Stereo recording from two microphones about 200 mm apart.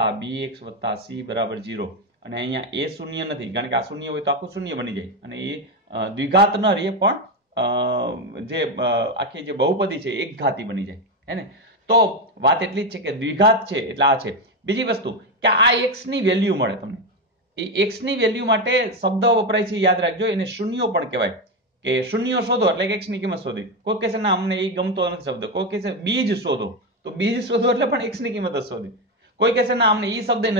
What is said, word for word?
B x वत्ता सी बराबर zero અને અહીંયા a શૂન્ય નથી કારણ કે આ શૂન્ય હોય તો આખું શૂન્ય બની જાય અને એ દ્વિઘાત ન રહે પણ જે આખી જે બહુપદી છે એક ઘાતી બની જાય હે ને તો વાત એટલી જ છે કે દ્વિઘાત છે એટલે આ છે બીજી વસ્તુ કે આ x ની વેલ્યુ મળે તમને એ x ની વેલ્યુ માટે શબ્દ વપરાય છે યાદ રાખજો એને શૂન્યો પણ કહેવાય કે શૂન્યો શોધો એટલે x ની કિંમત શોધી કોઈ કહેશે ના અમને એ ગમતો નથી શબ્દ કોઈ કહેશે બીજ શોધો તો બીજ શોધો એટલે પણ x ની કિંમત જ શોધી કોઈ કહેશે ના અમને એ શબ્દ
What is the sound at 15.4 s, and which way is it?
Speech, 60° right (ahead or behind).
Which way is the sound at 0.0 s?
60° right (ahead or behind).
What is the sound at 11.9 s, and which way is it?
Speech, 55° right (ahead or behind).